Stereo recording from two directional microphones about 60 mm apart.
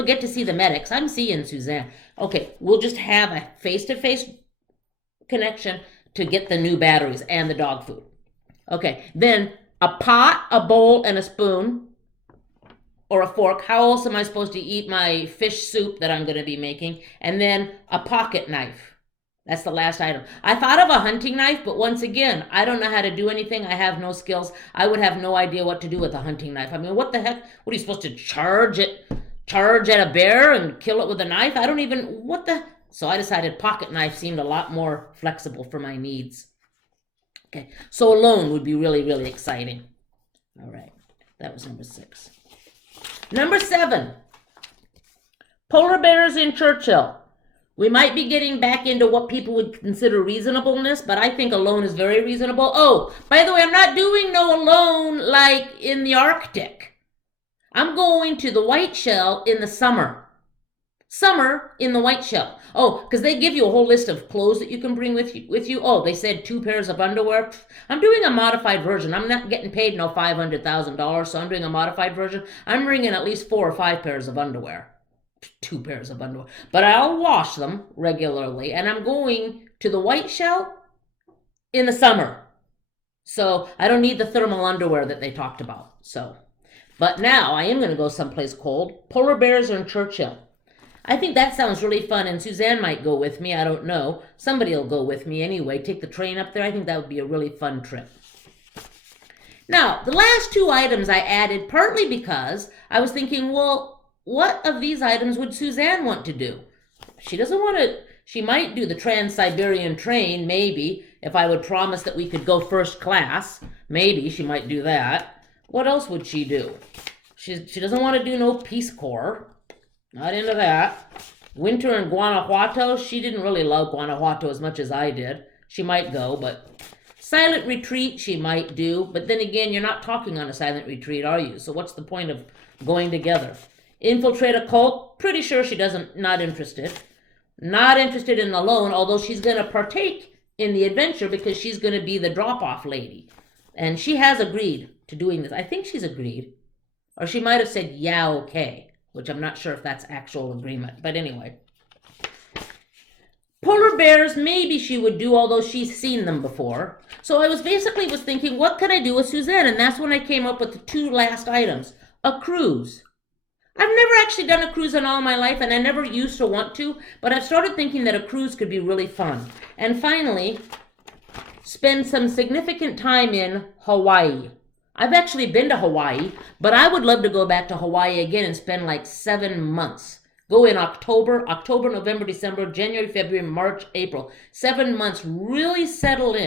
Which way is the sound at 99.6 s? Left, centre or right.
Left.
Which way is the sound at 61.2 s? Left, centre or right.
Left.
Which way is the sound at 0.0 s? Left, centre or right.
Left.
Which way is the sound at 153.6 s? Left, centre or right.
Left.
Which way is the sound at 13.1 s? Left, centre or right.
Left.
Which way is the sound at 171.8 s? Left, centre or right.
Left.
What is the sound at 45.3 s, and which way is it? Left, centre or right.
A woman's voice, left.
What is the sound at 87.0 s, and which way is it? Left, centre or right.
Speech, left.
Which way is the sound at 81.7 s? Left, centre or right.
Left.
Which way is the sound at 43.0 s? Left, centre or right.
Left.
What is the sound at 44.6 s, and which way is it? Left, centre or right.
Bathtub, left.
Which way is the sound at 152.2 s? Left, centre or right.
Left.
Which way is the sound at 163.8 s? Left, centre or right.
Left.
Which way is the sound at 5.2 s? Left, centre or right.
Left.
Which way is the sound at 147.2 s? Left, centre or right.
Left.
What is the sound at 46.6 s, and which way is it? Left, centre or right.
A woman's voice, left.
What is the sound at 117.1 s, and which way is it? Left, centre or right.
Speech, left.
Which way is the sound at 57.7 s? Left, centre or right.
Left.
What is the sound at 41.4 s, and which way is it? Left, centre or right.
Speech, left.